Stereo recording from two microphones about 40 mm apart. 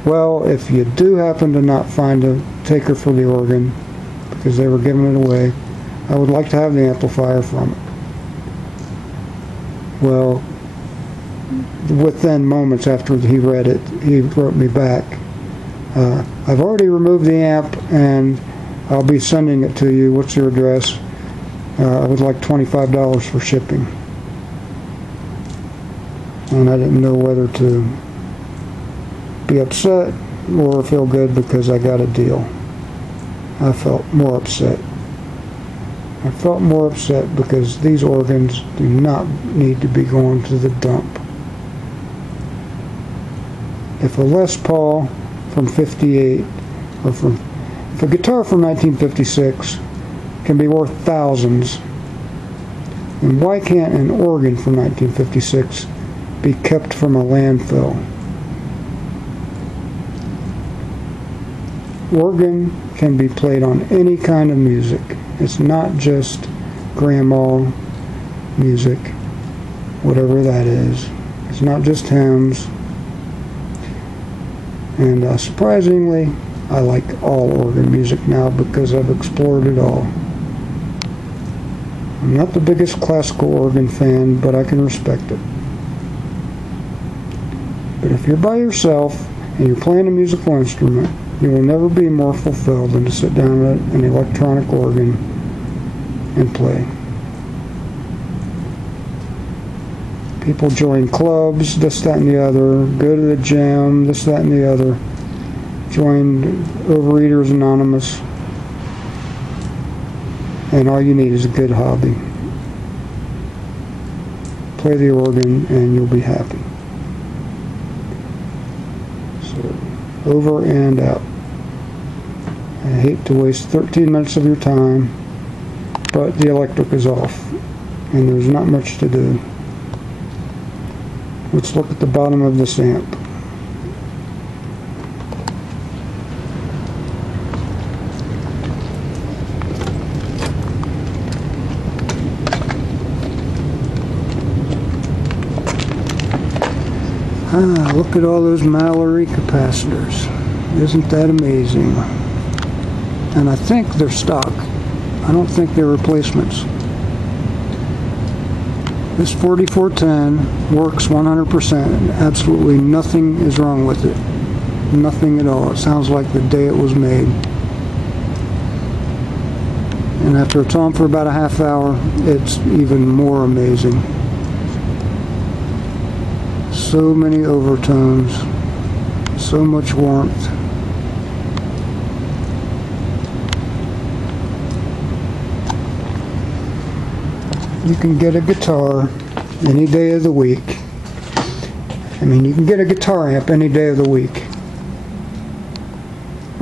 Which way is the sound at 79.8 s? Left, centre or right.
Centre.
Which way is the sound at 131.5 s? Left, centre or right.
Centre.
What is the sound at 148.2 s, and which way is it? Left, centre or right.
Speech, centre.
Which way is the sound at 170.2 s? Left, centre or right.
Centre.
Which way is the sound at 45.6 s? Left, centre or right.
Centre.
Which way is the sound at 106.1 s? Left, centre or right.
Left.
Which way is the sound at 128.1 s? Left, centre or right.
Centre.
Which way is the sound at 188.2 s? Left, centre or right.
Centre.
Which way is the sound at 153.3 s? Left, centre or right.
Centre.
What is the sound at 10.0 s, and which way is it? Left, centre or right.
Speech, centre.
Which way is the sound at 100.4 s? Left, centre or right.
Centre.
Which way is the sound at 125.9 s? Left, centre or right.
Centre.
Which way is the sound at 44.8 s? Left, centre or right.
Left.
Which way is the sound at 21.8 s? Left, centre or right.
Centre.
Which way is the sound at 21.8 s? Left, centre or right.
Centre.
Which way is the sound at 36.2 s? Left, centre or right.
Centre.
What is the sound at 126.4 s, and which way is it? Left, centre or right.
Speech, centre.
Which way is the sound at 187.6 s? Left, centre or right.
Centre.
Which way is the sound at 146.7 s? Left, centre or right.
Centre.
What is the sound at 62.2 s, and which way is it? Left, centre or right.
Speech, left.